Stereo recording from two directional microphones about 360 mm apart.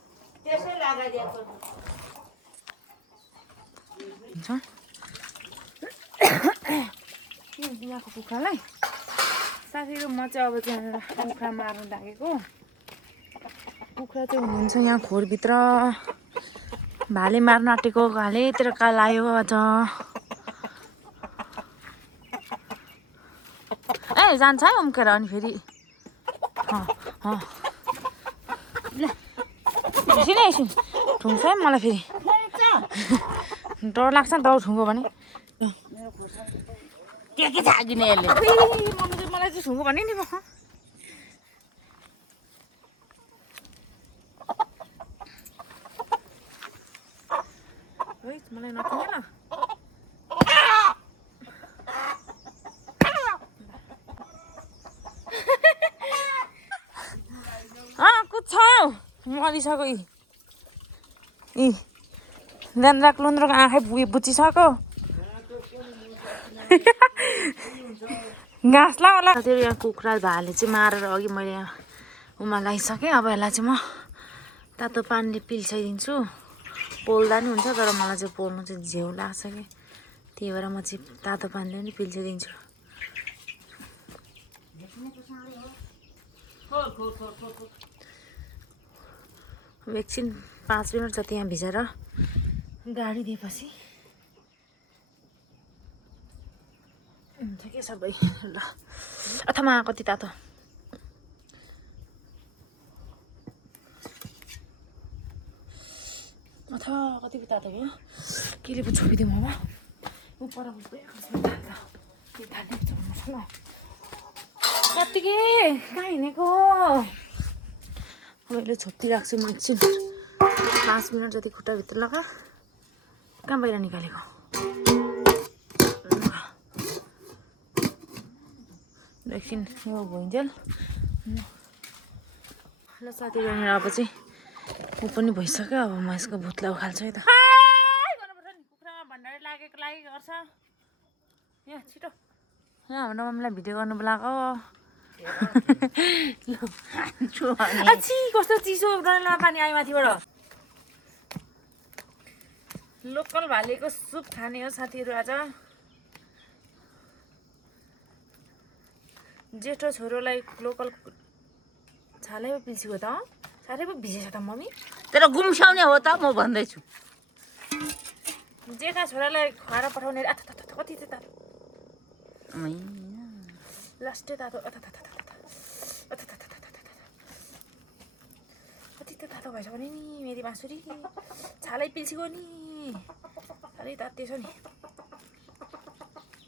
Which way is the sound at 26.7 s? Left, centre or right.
Centre.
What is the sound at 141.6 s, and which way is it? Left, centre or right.
Speech, centre.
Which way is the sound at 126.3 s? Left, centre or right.
Centre.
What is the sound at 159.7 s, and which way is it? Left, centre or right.
Speech, centre.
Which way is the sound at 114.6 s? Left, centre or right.
Centre.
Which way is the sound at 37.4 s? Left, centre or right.
Centre.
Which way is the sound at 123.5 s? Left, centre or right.
Centre.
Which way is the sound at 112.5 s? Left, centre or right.
Centre.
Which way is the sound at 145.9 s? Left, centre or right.
Left.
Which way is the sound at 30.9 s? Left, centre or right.
Right.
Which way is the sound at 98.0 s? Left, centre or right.
Centre.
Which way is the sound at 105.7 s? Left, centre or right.
Centre.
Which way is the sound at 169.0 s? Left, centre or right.
Centre.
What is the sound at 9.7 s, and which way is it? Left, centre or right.
Speech, centre.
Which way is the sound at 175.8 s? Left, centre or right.
Centre.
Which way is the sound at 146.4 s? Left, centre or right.
Centre.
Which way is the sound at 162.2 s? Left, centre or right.
Centre.